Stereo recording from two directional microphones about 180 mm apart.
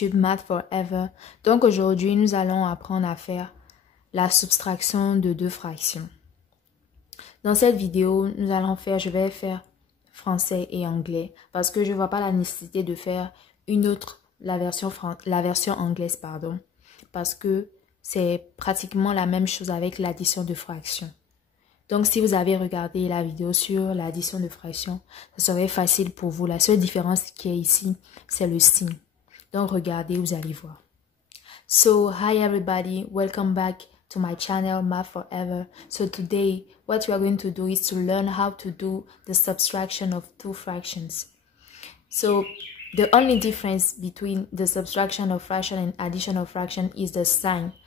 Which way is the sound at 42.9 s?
35° left (ahead or behind).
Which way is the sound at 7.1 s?
35° left (ahead or behind).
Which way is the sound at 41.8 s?
35° left (ahead or behind).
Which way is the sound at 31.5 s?
30° left (ahead or behind).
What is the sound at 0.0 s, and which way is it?
A woman's voice, 35° left (ahead or behind).